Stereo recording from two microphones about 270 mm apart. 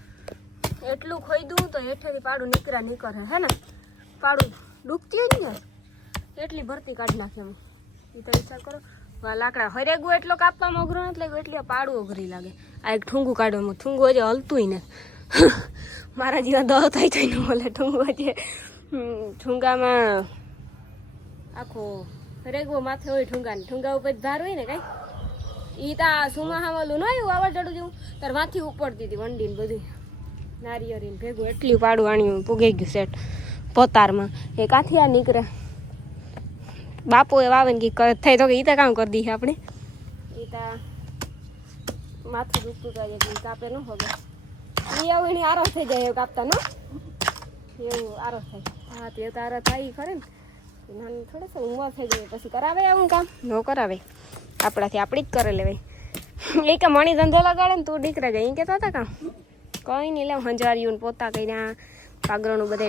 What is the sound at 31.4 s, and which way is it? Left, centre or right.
Speech, right.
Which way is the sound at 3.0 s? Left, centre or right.
Centre.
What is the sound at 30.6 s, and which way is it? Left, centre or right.
Speech, centre.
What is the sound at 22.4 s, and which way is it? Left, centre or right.
Speech, centre.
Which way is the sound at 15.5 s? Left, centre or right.
Centre.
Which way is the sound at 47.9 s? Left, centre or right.
Centre.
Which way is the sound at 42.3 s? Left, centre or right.
Centre.